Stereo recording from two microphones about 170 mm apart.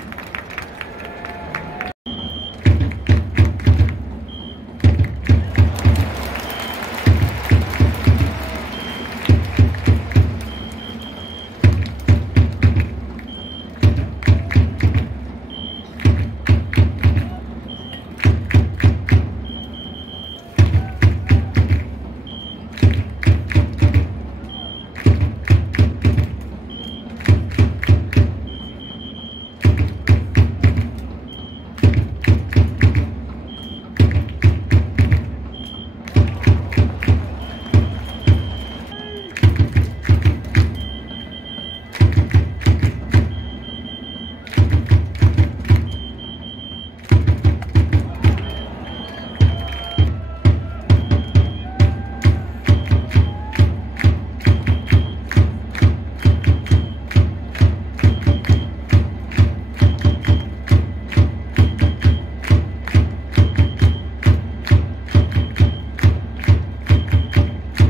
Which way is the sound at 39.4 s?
60° right (ahead or behind).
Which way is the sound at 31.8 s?
60° right (ahead or behind).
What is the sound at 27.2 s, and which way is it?
Music, 60° right (ahead or behind).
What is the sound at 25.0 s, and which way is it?
Music, 60° right (ahead or behind).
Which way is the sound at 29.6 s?
60° right (ahead or behind).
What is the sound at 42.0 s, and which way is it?
Music, 55° right (ahead or behind).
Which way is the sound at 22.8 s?
55° right (ahead or behind).